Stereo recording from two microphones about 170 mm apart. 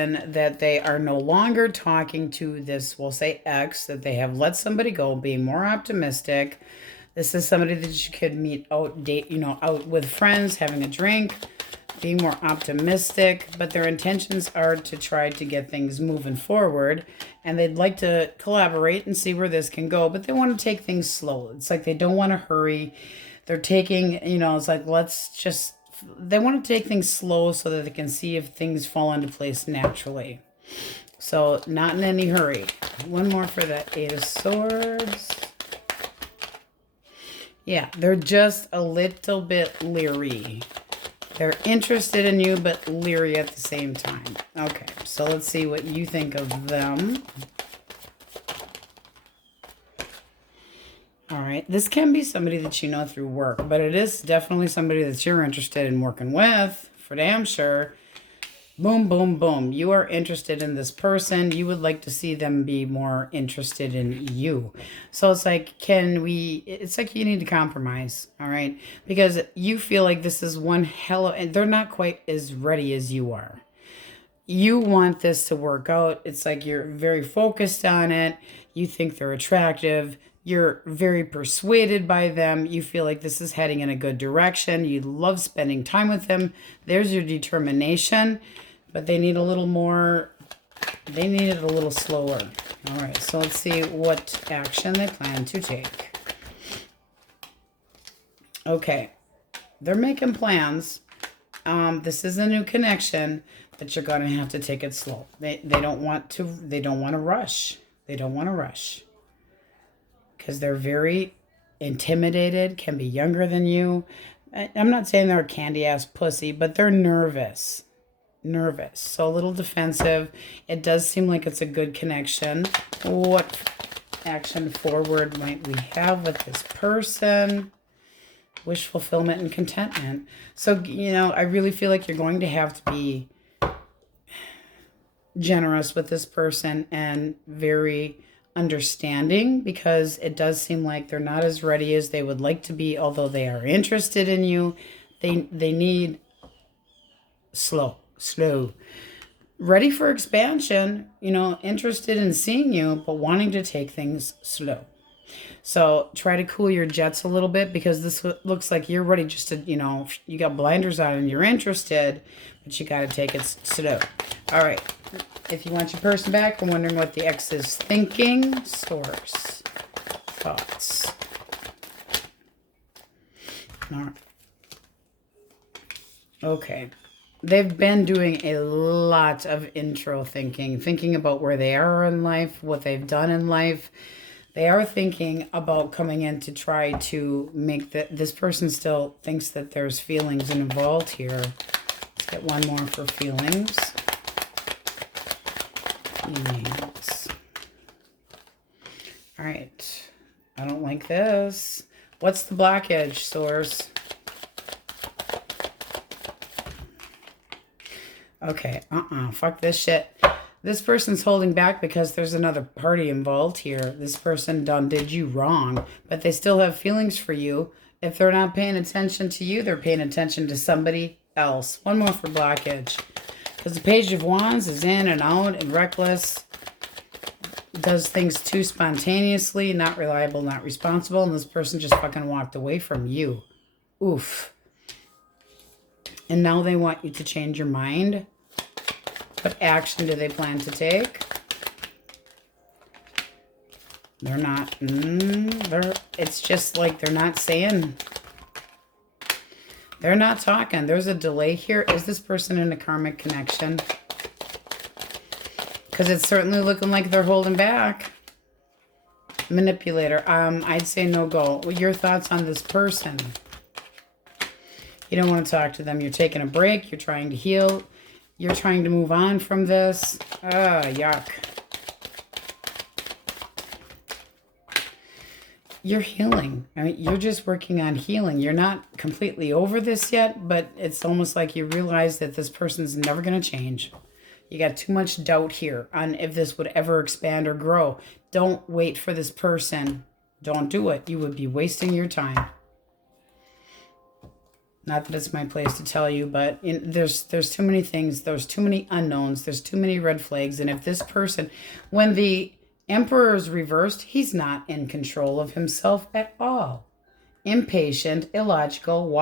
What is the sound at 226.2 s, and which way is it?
Shuffling cards, 25° left (ahead or behind).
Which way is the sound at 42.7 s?
30° left (ahead or behind).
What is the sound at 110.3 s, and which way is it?
Speech, 45° left (ahead or behind).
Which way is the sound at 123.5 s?
25° left (ahead or behind).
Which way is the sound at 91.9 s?
25° left (ahead or behind).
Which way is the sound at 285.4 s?
55° left (ahead or behind).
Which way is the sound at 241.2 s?
25° left (ahead or behind).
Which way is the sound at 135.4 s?
45° left (ahead or behind).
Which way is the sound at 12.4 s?
45° left (ahead or behind).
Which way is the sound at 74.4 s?
45° left (ahead or behind).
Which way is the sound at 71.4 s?
45° left (ahead or behind).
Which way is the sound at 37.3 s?
50° left (ahead or behind).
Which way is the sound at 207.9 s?
50° left (ahead or behind).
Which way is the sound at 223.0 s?
25° left (ahead or behind).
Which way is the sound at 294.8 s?
50° left (ahead or behind).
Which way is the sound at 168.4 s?
25° left (ahead or behind).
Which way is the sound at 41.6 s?
50° left (ahead or behind).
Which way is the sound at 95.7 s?
25° left (ahead or behind).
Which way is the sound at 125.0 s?
30° left (ahead or behind).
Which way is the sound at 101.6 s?
50° left (ahead or behind).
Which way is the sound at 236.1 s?
45° left (ahead or behind).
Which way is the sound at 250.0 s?
45° left (ahead or behind).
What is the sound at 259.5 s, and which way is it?
Speech, 50° left (ahead or behind).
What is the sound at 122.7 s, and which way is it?
Speech, 25° left (ahead or behind).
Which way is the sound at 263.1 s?
25° left (ahead or behind).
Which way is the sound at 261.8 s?
50° left (ahead or behind).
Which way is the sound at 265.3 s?
50° left (ahead or behind).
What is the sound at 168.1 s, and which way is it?
Speech, 45° left (ahead or behind).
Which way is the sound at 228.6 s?
50° left (ahead or behind).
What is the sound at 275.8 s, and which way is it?
Speech, 50° left (ahead or behind).